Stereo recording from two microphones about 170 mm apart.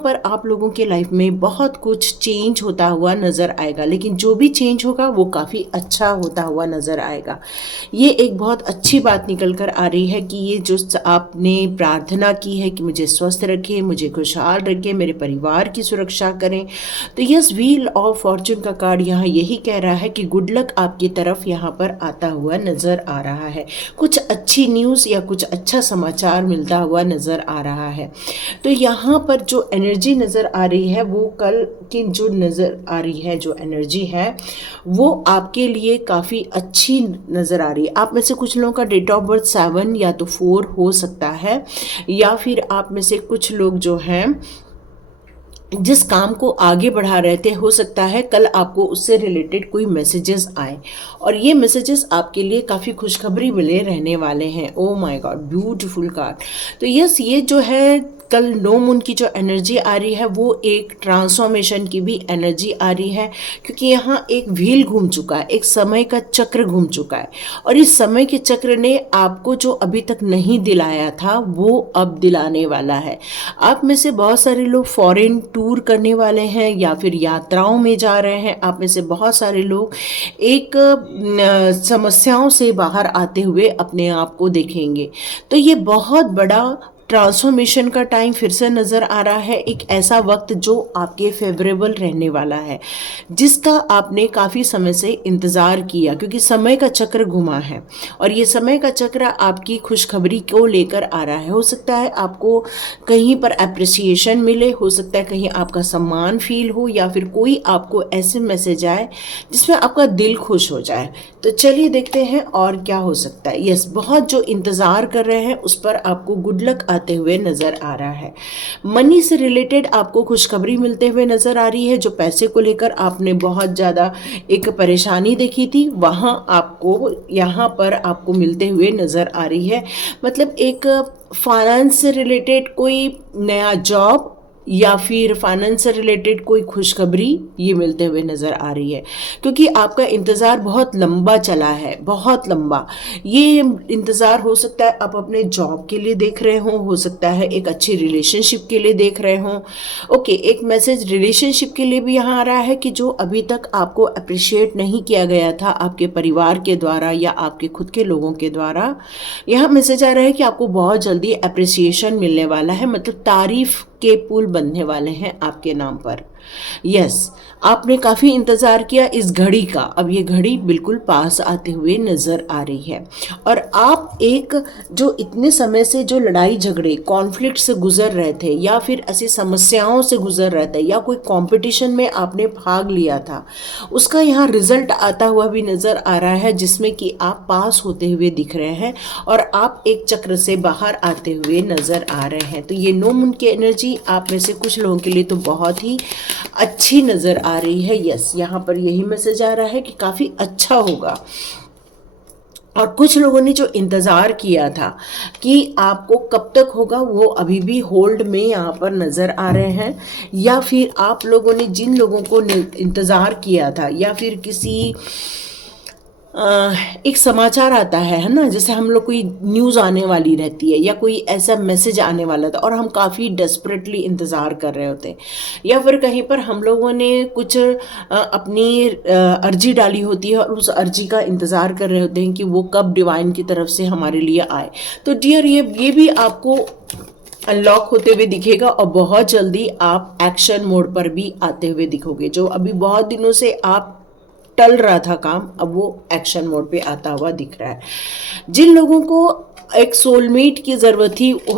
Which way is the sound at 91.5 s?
25° right (ahead or behind).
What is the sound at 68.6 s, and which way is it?
Speech, 45° right (ahead or behind).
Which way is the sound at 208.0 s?
30° right (ahead or behind).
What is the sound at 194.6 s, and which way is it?
Speech, 40° right (ahead or behind).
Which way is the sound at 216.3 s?
40° right (ahead or behind).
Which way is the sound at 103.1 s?
40° right (ahead or behind).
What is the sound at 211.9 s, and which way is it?
Speech, 45° right (ahead or behind).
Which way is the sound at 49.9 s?
45° right (ahead or behind).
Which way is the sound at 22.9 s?
45° right (ahead or behind).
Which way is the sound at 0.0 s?
35° right (ahead or behind).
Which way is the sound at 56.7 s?
50° right (ahead or behind).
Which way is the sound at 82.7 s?
20° right (ahead or behind).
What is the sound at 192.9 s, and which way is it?
Speech, 55° right (ahead or behind).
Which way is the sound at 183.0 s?
25° right (ahead or behind).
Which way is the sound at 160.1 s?
40° right (ahead or behind).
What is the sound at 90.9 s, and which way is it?
Speech, 15° right (ahead or behind).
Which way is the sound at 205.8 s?
50° right (ahead or behind).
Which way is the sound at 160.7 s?
25° right (ahead or behind).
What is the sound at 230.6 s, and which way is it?
A woman's voice, 20° right (ahead or behind).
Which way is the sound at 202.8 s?
50° right (ahead or behind).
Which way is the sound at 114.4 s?
40° right (ahead or behind).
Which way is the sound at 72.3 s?
30° right (ahead or behind).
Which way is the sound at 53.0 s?
50° right (ahead or behind).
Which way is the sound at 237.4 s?
65° right (ahead or behind).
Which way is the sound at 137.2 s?
30° right (ahead or behind).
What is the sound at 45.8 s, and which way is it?
A woman's voice, 45° right (ahead or behind).